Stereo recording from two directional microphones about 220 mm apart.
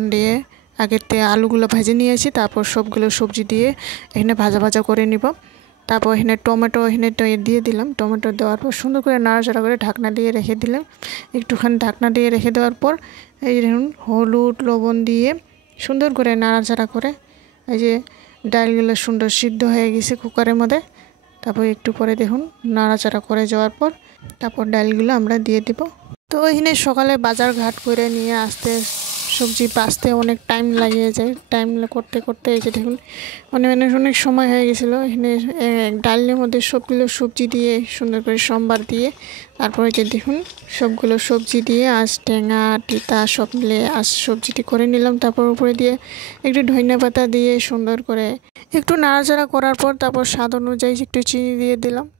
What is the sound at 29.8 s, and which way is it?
Speech, 45° right (ahead or behind).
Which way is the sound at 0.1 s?
40° right (ahead or behind).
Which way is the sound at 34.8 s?
40° right (ahead or behind).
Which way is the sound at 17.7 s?
35° right (ahead or behind).